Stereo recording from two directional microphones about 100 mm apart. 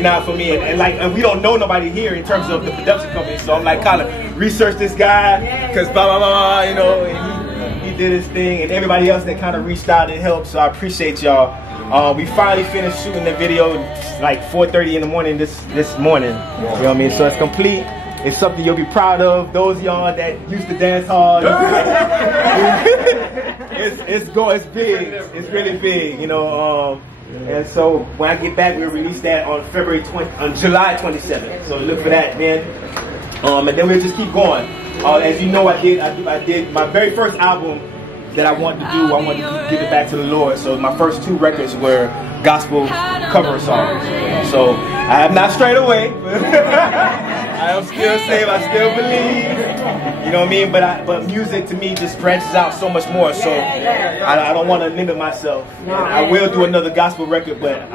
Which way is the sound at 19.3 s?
15° right (ahead or behind).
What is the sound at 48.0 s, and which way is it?
Speech, 5° right (ahead or behind).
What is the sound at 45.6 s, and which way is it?
A man's voice, 10° left (ahead or behind).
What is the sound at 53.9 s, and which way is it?
A man's voice, 15° left (ahead or behind).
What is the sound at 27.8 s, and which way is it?
Speech, 30° right (ahead or behind).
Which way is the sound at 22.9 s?
15° right (ahead or behind).